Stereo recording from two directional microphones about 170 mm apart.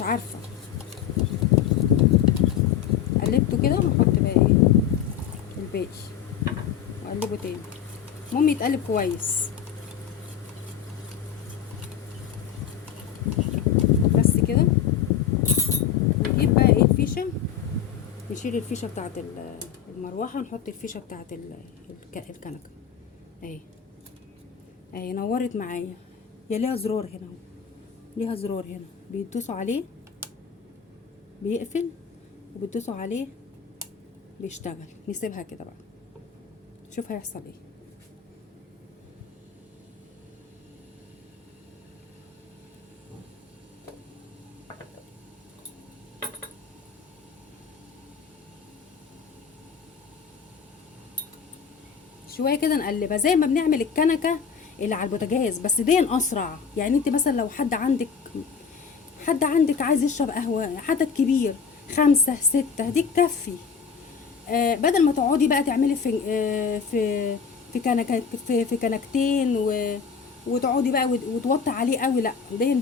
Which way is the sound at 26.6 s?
35° left (ahead or behind).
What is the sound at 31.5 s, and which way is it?
A woman's voice, 45° left (ahead or behind).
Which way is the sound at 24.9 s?
60° left (ahead or behind).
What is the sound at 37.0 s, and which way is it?
A woman's voice, 60° left (ahead or behind).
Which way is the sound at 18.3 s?
45° left (ahead or behind).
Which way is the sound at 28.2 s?
35° left (ahead or behind).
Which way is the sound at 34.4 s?
45° left (ahead or behind).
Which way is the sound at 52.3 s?
65° left (ahead or behind).